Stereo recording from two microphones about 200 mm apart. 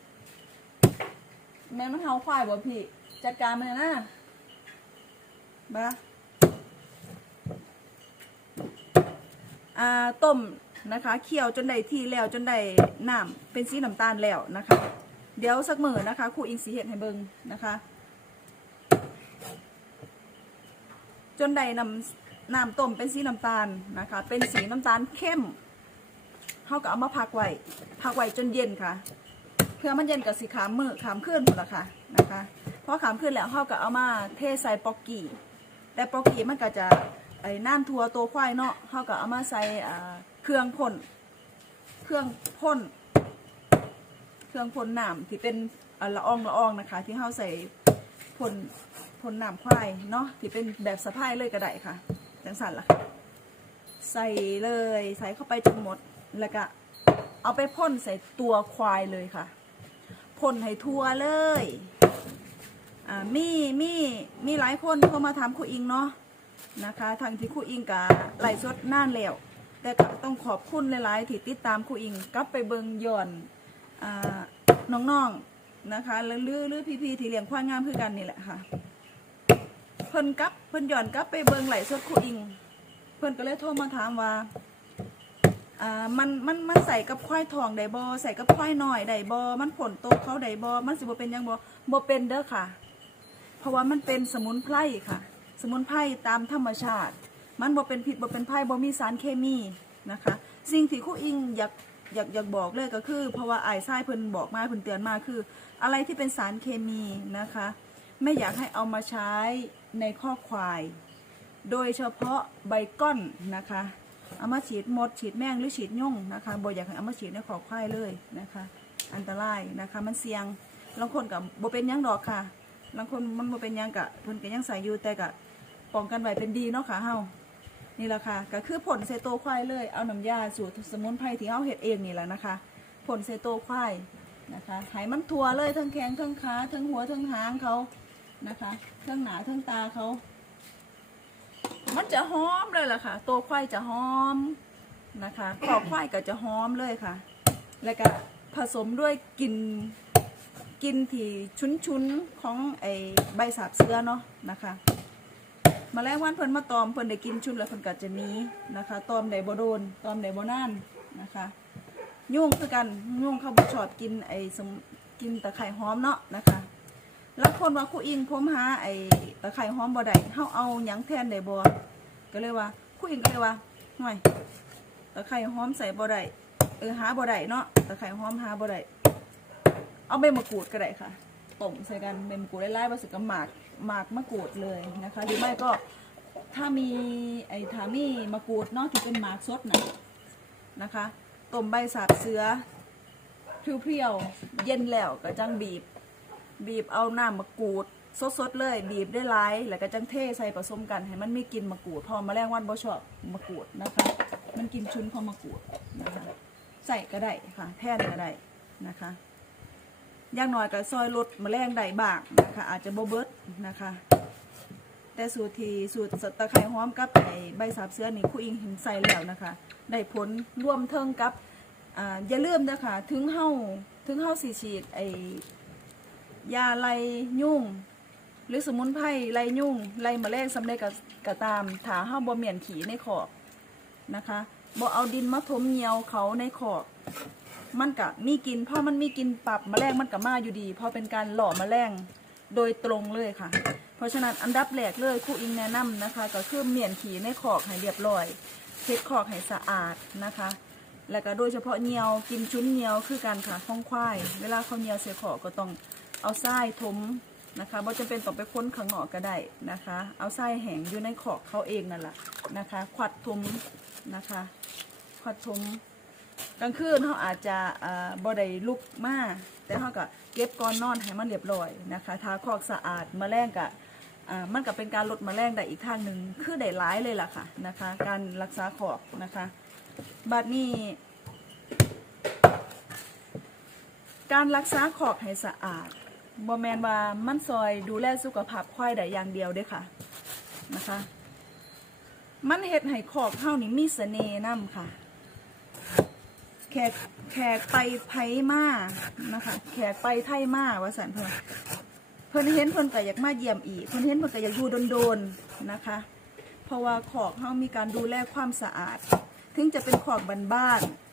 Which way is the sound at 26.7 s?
15° left (ahead or behind).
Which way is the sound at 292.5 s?
5° left (ahead or behind).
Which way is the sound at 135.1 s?
15° left (ahead or behind).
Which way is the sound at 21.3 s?
10° left (ahead or behind).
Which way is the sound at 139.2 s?
20° left (ahead or behind).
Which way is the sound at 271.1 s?
10° left (ahead or behind).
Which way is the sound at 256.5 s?
10° left (ahead or behind).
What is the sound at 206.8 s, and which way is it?
Speech, 15° left (ahead or behind).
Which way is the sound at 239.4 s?
5° left (ahead or behind).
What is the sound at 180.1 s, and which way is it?
Speech, 15° left (ahead or behind).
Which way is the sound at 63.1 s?
10° left (ahead or behind).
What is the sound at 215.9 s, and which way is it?
Speech, 15° left (ahead or behind).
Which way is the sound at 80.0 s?
10° left (ahead or behind).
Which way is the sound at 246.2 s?
10° left (ahead or behind).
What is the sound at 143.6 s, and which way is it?
A woman's voice, 10° left (ahead or behind).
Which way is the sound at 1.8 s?
15° left (ahead or behind).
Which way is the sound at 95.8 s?
15° left (ahead or behind).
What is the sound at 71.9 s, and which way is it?
Speech, 10° left (ahead or behind).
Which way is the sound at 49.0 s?
15° left (ahead or behind).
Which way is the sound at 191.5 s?
15° left (ahead or behind).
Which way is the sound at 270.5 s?
5° right (ahead or behind).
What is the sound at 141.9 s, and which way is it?
A woman's voice, 15° left (ahead or behind).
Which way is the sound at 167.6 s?
15° left (ahead or behind).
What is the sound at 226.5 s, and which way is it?
Speech, 10° left (ahead or behind).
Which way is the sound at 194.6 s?
20° left (ahead or behind).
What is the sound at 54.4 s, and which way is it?
Speech, 10° left (ahead or behind).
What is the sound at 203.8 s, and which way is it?
Speech, 30° left (ahead or behind).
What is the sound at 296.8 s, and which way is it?
A woman's voice, 10° left (ahead or behind).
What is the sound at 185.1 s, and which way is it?
Speech, 25° left (ahead or behind).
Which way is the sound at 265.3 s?
15° left (ahead or behind).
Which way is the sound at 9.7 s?
10° left (ahead or behind).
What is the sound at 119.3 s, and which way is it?
Speech, 10° left (ahead or behind).